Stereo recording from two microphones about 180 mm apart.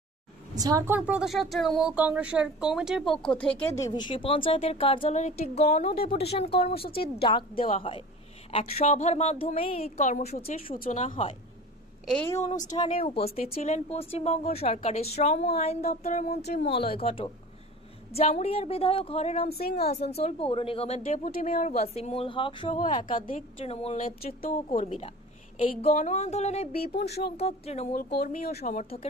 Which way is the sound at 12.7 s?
30° left (ahead or behind).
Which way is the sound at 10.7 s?
45° left (ahead or behind).